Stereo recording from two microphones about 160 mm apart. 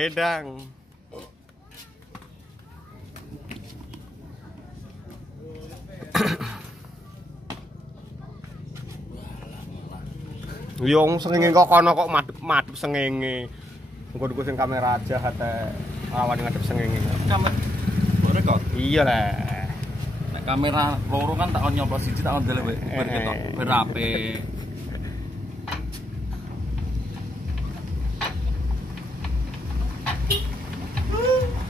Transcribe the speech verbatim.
Edang. Yung sengenge kok kono kok madhep sengenge. Engko sing kamera aja hate awan ngadep sengenge. Kamera rekor. Iya lah. Nek kamera loro kan tak on nyoplos siji tak on delok ber ketok berape.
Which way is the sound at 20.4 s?
40° right (ahead or behind).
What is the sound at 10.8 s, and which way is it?
Speech, centre (ahead or behind).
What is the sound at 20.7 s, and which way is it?
Speech, 20° right (ahead or behind).